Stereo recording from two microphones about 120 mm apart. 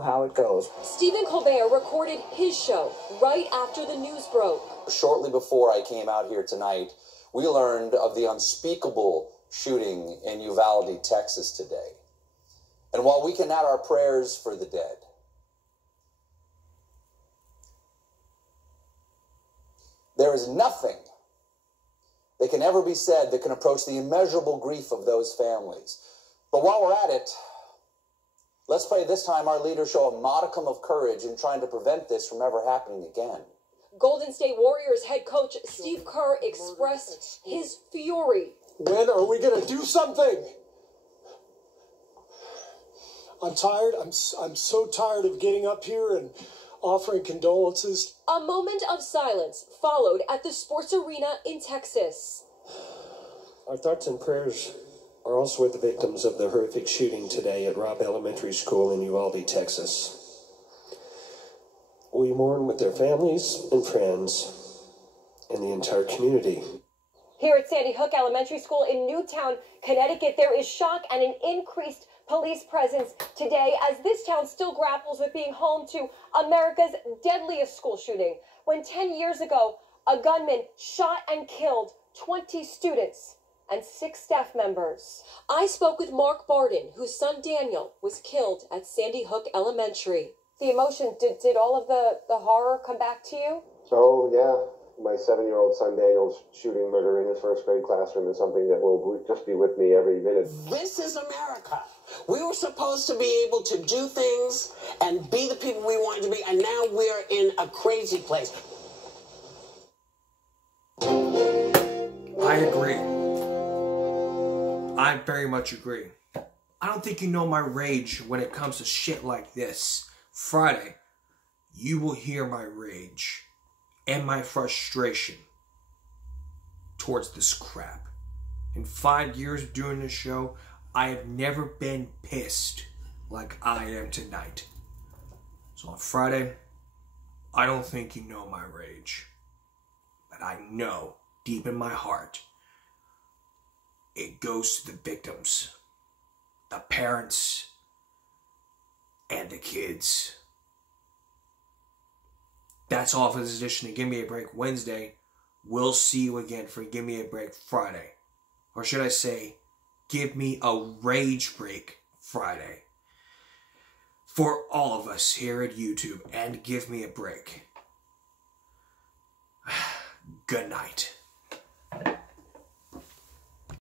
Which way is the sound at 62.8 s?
50° right (ahead or behind).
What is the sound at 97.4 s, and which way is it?
Speech, 30° right (ahead or behind).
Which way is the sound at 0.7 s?
40° right (ahead or behind).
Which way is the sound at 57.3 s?
45° right (ahead or behind).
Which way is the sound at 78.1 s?
35° right (ahead or behind).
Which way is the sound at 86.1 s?
40° right (ahead or behind).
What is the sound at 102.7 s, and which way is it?
Speech, 45° right (ahead or behind).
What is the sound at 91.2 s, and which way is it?
Speech, 40° right (ahead or behind).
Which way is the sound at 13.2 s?
40° right (ahead or behind).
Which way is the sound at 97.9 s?
45° right (ahead or behind).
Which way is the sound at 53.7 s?
35° right (ahead or behind).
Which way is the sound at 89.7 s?
45° right (ahead or behind).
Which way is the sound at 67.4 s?
40° right (ahead or behind).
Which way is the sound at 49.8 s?
40° right (ahead or behind).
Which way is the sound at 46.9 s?
45° right (ahead or behind).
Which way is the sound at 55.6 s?
20° right (ahead or behind).